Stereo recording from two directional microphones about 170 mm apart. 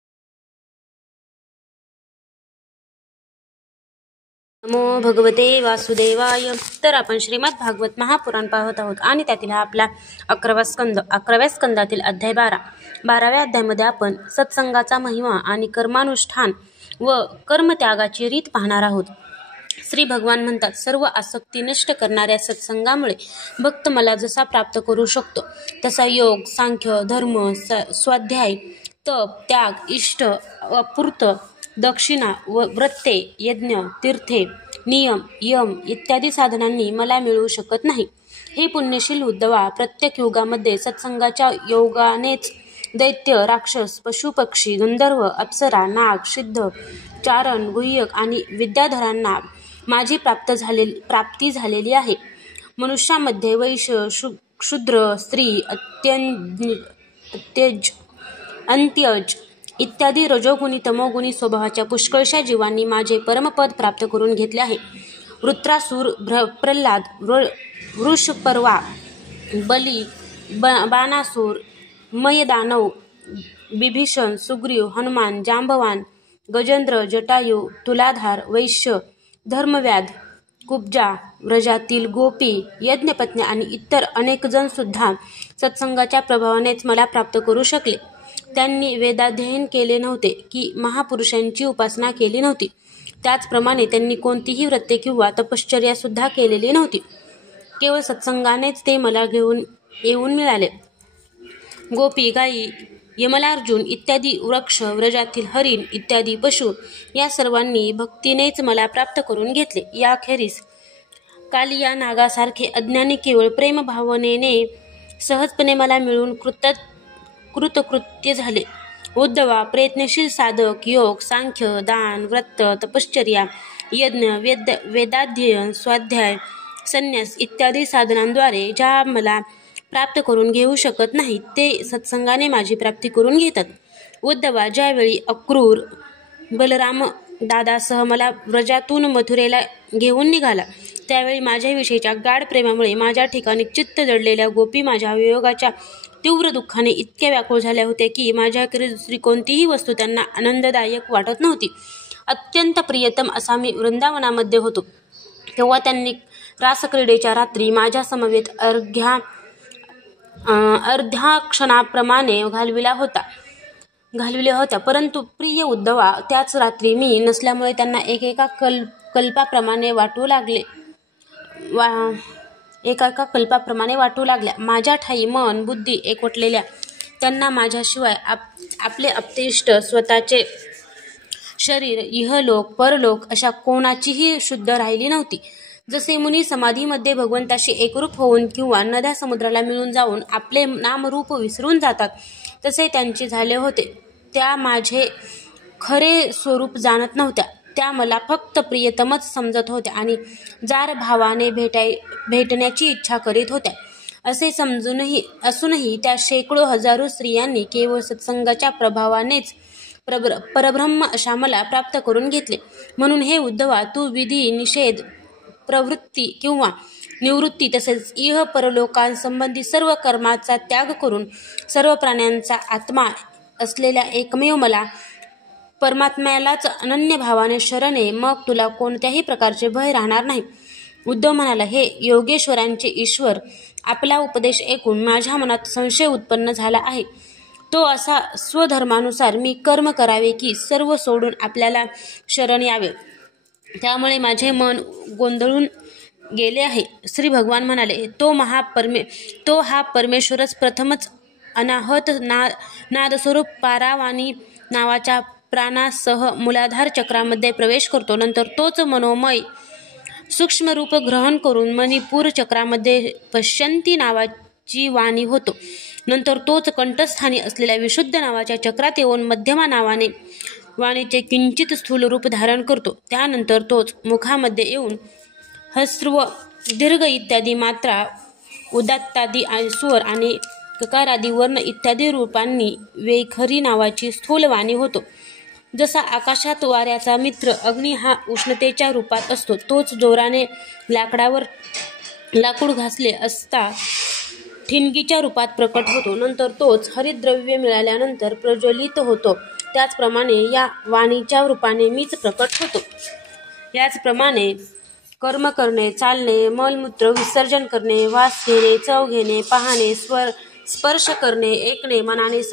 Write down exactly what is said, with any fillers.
नमो भगवते वासुदेवाय. तर आपण श्रीमद भागवत महापुराण पाहत आहोत आणि त्यातील हा आपला अकरावा स्कंद. अकराव्या स्कंदातील अध्याय बारा. बाराव्या अध्यायामध्ये आपण सत्संगाचा महिमा आणि कर्मानुष्ठान व कर्मत्यागाची रीत पाहणार आहोत. श्री भगवान म्हणतात, सर्व आसक्ती नष्ट करणाऱ्या सत्संगामुळे भक्त मला जसा प्राप्त करू शकतो तसा योग, सांख्य, धर्म, स्वाध्याय, तप, त्याग, इष्ट, अपूर्त, दक्षिणा व व्रते, यज्ञ, तीर्थे, नियम, यम इत्यादी साधनांनी मला मिळू शकत नाही. हे पुण्यशील उद्धवा, प्रत्येक युगामध्ये सत्संगाच्या योगानेच दैत्य, राक्षस, पशुपक्षी, गंधर्व, अप्सरा, नाग, सिद्ध, चारण, गुह्यक आणि विद्याधरांना माझी प्राप्त झालेली प्राप्ती झालेली आहे. मनुष्यामध्ये वैश्य, शूद्र, स्त्री, अत्यंज, अंत्यज इत्यादी रजोगुणी, तमोगुणी स्वभावाच्या पुष्कळशा जीवांनी माझे परमपद प्राप्त करून घेतले आहे. वृत्रासूर, प्रल्हाद, वृषपर्वा, बली, बाणासूर, मयदानव, बिभीषण, सुग्रीव, हनुमान, जांबवान, गजेंद्र, जटायू, तुलाधार, वैश्य, धर्मव्याध, कुब्जा, व्रजातील गोपी, यज्ञपत्नी आणि इतर अनेक जण सुद्धा सत्संगाच्या प्रभावानेच मला प्राप्त करू शकले. त्यांनी वेदाध्ययन केले नव्हते की महापुरुषांची उपासना केली नव्हती. त्याचप्रमाणे त्यांनी कोणतीही व्रते किंवा तपश्चर्या सुद्धा केलेली नव्हती. केवळ सत्संगानेच ते मला घेऊन येऊन मिळाले. गोपी, गायी, यमलार्जुन इत्यादी वृक्ष, व्रजातील हरिण इत्यादी पशु या सर्वांनी भक्तीनेच मला प्राप्त करून घेतले. याखेरीस कालिया नागासारखे अज्ञानी केवळ प्रेमभावनेने सहजपणे मला मिळून कृत कृतकृत्य झाले. उद्धवा, प्रयत्नशील साधक योग, सांख्य, दान, व्रत, तपश्चर्या, यज्ञ, वेद वेदाध्ययन, स्वाध्याय, संन्यास इत्यादी साधनांद्वारे ज्या मला प्राप्त करून घेऊ शकत नाहीत ते सत्संगाने माझी प्राप्ती करून घेतात. उद्धवा, ज्यावेळी अक्रूर बलराम दादासह मला व्रजातून मथुरेला घेऊन निघाला त्यावेळी माझ्याविषयीच्या गाढ प्रेमामुळे माझ्या ठिकाणी चित्त जडलेल्या गोपी माझ्या वियोगाच्या तीव्र दुःखाने इतक्या व्याकुळ झाल्या होत्या की माझ्याकडे दुसरी कोणतीही वस्तू त्यांना आनंददायक वाटत नव्हती. अत्यंत प्रियतम असा मी वृंदावनामध्ये होतो तेव्हा त्यांनी रासक्रीडेच्या रात्री माझ्या समवेत अर्घ्या अर्ध्या क्षणाप्रमाणे घालविला होता घालविल्या होत्या परंतु प्रिय उद्धवा त्याच रात्री मी नसल्यामुळे त्यांना एकेका कल कल्पाप्रमाणे वाटू लागले वा एका एका कल्पाप्रमाणे वाटू लागल्या. माझ्या ठाई मन बुद्धी एकवटलेल्या त्यांना माझ्याशिवाय आप आपले अपतेष्ट स्वतःचे शरीर इहलोक परलोक अशा कोणाचीही शुद्ध राहिली नव्हती. जसे मुनी समाधीमध्ये भगवंताशी एकरूप होऊन किंवा नद्या समुद्राला मिळून जाऊन आपले नामरूप विसरून जातात तसे त्यांचे झाले होते. त्या माझे खरे स्वरूप जाणत नव्हत्या. त्या मला फक्त प्रियतमच समजत होत्या आणि जार भावाने भेटाय भेटण्याची इच्छा करीत होत्या. असे समजूनही असूनही त्या शेकडो हजारो स्त्रियांनी केवळ सत्संगाच्या प्रभावानेच प्रब्र परब्रह्म अशा मला प्राप्त करून घेतले. म्हणून हे उद्धवा तू विधी निषेध प्रवृत्ती किंवा निवृत्ती तसेच इह परलोकांसंबंधी सर्व कर्माचा त्याग करून सर्व प्राण्यांचा आत्मा असलेल्या एकमेव मला परमात्म्यालाच अनन्य भावाने शरण ये, मग तुला कोणत्याही प्रकारचे भय राहणार नाही. उद्धव म्हणाला, हे योगेश्वरांचे ईश्वर, आपला उपदेश ऐकून माझ्या मनात संशय उत्पन्न झाला आहे. तो असा स्वधर्मानुसार मी कर्म करावे की सर्व सोडून आपल्याला शरण यावे. त्यामुळे माझे मन गोंधळून गेले आहे. श्री भगवान म्हणाले, तो महापरमे तो हा परमेश्वरच प्रथमच अनाहत ना नादस्वरूप पारावाणी नावाच्या प्राणासह मूलाधार चक्रामध्ये प्रवेश करतो. नंतर तोच मनोमय सूक्ष्म रूप ग्रहण करून मणिपूर चक्रामध्ये पश्यंती नावाची वाणी होतो. नंतर तोच कंठस्थानी असलेल्या विशुद्ध नावाच्या चक्रात येऊन मध्यमा नावाने वाणीचे किंचित स्थूल रूप धारण करतो. त्यानंतर तोच मुखामध्ये येऊन हस्व दीर्घ इत्यादी मात्रा उदात्तादी स्वर आणि ककारादी वर्ण इत्यादी रूपांनी वैखरी नावाची स्थूल वाणी होतो. जसा आकाशात वाऱ्याचा मित्र अग्नी हा उष्णतेच्या रूपात असतो, तोच जोराने लाकडावर लाकूड घासले असता ठिणगीच्या रूपात प्रकट होतो. नंतर तोच हरिद्रव्य मिळाल्यानंतर प्रज्वलित होतो. त्याचप्रमाणे या वाणीच्या रूपाने मीच प्रकट होतो. याचप्रमाणे कर्म करणे, चालणे, मलमूत्र विसर्जन करणे, वास घेणे, चव घेणे, पाहणे, स्वर स्पर्श करणे, ऐकणे, मनाने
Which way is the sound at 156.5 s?
10° left (ahead or behind).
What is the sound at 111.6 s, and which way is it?
A woman's voice, 60° left (ahead or behind).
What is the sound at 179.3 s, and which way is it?
A woman's voice, centre (ahead or behind).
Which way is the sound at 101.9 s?
30° left (ahead or behind).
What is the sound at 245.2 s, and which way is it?
Speech, 35° left (ahead or behind).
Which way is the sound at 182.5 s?
20° left (ahead or behind).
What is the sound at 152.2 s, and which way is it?
A woman's voice, centre (ahead or behind).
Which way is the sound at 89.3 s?
20° left (ahead or behind).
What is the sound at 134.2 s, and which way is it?
A woman's voice, 45° left (ahead or behind).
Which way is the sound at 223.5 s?
25° left (ahead or behind).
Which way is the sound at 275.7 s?
35° left (ahead or behind).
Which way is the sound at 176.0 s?
50° left (ahead or behind).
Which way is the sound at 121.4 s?
45° left (ahead or behind).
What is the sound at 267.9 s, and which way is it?
A woman's voice, 50° left (ahead or behind).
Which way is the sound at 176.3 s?
30° left (ahead or behind).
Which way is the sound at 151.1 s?
20° left (ahead or behind).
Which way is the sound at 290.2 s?
35° left (ahead or behind).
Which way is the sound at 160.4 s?
5° left (ahead or behind).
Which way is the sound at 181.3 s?
40° left (ahead or behind).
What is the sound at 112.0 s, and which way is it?
A woman's voice, 35° left (ahead or behind).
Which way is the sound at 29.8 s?
60° left (ahead or behind).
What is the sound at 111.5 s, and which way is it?
Speech, 45° left (ahead or behind).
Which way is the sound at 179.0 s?
15° left (ahead or behind).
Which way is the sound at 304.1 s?
35° left (ahead or behind).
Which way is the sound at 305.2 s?
20° left (ahead or behind).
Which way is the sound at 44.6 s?
20° left (ahead or behind).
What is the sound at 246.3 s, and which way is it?
A woman's voice, 45° left (ahead or behind).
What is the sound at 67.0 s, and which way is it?
A woman's voice, 20° left (ahead or behind).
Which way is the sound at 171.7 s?
20° left (ahead or behind).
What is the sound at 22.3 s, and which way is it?
A woman's voice, 30° left (ahead or behind).